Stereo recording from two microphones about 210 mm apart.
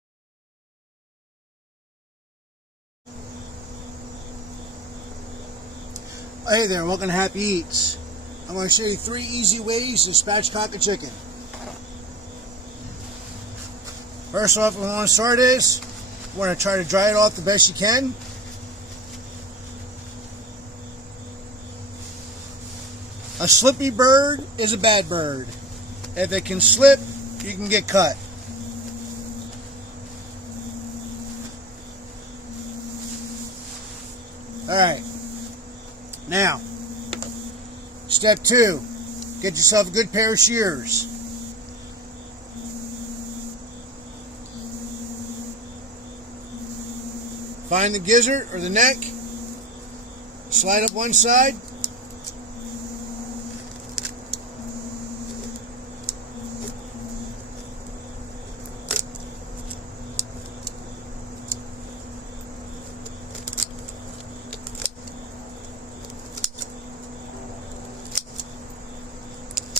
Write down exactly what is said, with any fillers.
Hey there, welcome to Happy Eats. I'm going to show you three easy ways to spatchcock a chicken. First off, what we want to start is, you want to try to dry it off the best you can. A slippy bird is a bad bird. If it can slip, you can get cut. Alright. Now, step two, get yourself a good pair of shears. Find the gizzard or the neck, slide up one side,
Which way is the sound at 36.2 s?
15° right (ahead or behind).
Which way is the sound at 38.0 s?
20° right (ahead or behind).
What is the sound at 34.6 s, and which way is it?
Speech, 20° right (ahead or behind).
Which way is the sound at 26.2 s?
5° right (ahead or behind).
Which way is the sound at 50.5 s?
35° right (ahead or behind).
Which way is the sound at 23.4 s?
15° right (ahead or behind).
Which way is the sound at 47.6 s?
35° right (ahead or behind).